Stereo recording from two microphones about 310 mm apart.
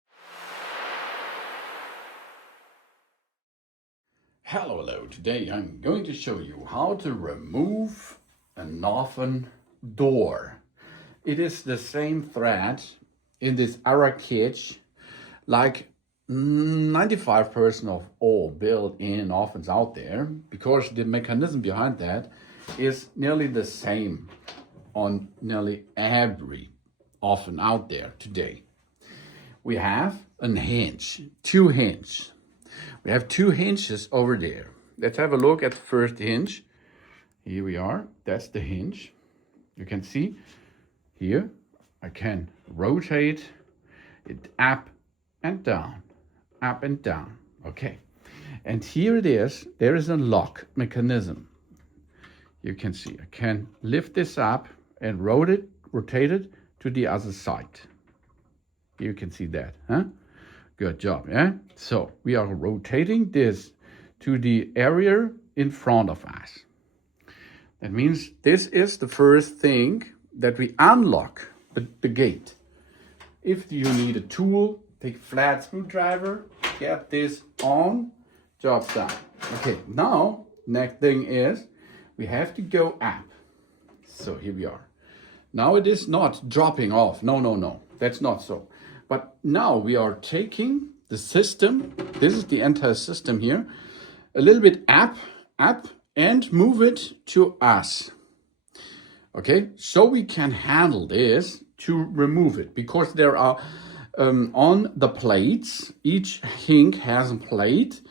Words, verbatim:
Hello, hello. Today I'm going to show you how to remove a Northern door. It is the same thread in this Arak cage like ninety-five percent of all built-in Northerns out there, because the mechanism behind that is nearly the same on nearly every Northern out there today. We have a hinge, two hinges. We have two hinges over there. Let's have a look at the first hinge. Here we are. That's the hinge. You can see here I can rotate it up and down, up and down. Okay. And here it is. There is a lock mechanism. You can see I can lift this up and rotate it, rotate it to the other side. You can see that, huh? Good job, yeah? So we are rotating this to the area in front of us. That means this is the first thing that we unlock the, the gate. If you need a tool, take a flat screwdriver, get this on, job done. Okay, now, next thing is we have to go up. So here we are. Now it is not dropping off. No, no, no, that's not so. But now we are taking the system, this is the entire system here, a little bit up, up, and move it to us. Okay, so we can handle this to remove it, because there are um, on the plates, each hinge has a plate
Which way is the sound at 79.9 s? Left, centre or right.
Centre.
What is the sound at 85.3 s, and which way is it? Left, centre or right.
Speech, centre.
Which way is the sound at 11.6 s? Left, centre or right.
Centre.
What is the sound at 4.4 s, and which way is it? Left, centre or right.
Speech, centre.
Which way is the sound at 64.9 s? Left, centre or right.
Centre.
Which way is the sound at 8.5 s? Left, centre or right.
Centre.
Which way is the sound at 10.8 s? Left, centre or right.
Centre.